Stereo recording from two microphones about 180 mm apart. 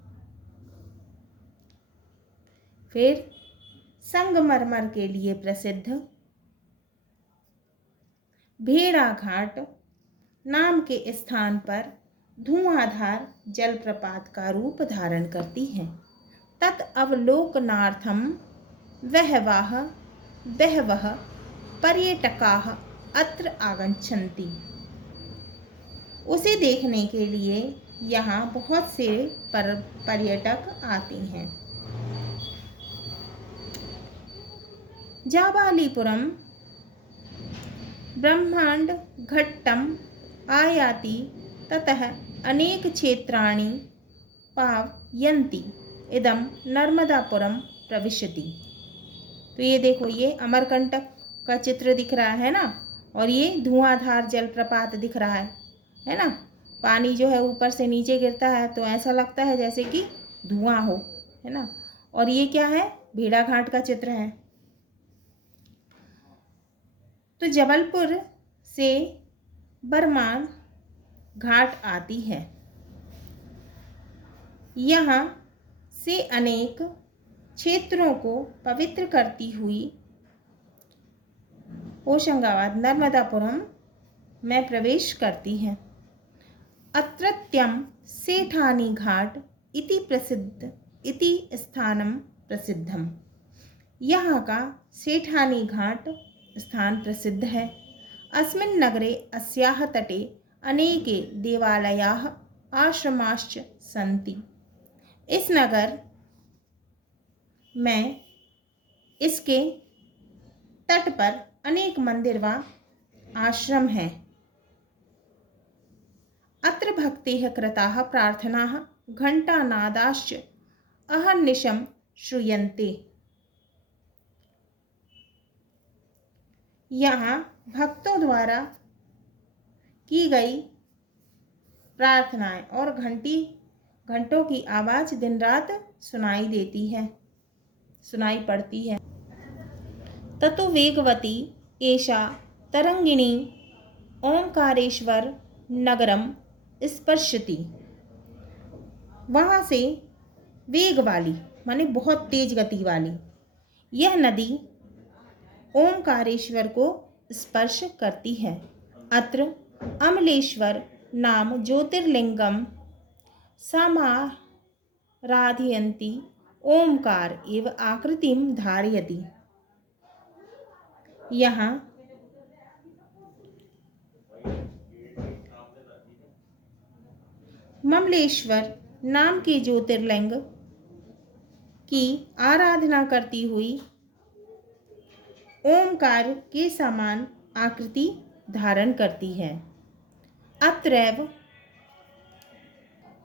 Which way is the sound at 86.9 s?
55° right (ahead or behind).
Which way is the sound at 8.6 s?
55° right (ahead or behind).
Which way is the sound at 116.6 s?
55° right (ahead or behind).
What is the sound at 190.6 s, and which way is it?
A woman's voice, 50° right (ahead or behind).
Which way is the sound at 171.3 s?
55° right (ahead or behind).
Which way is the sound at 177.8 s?
55° right (ahead or behind).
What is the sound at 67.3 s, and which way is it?
A woman's voice, 55° right (ahead or behind).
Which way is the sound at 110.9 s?
55° right (ahead or behind).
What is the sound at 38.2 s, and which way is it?
A woman's voice, 50° right (ahead or behind).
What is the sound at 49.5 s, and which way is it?
A woman's voice, 50° right (ahead or behind).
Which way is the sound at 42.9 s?
50° right (ahead or behind).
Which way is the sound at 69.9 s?
50° right (ahead or behind).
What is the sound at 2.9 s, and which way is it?
A woman's voice, 50° right (ahead or behind).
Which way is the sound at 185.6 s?
50° right (ahead or behind).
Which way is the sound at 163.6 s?
45° right (ahead or behind).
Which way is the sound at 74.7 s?
55° right (ahead or behind).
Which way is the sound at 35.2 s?
50° right (ahead or behind).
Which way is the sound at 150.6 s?
55° right (ahead or behind).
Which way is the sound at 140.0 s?
45° right (ahead or behind).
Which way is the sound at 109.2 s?
55° right (ahead or behind).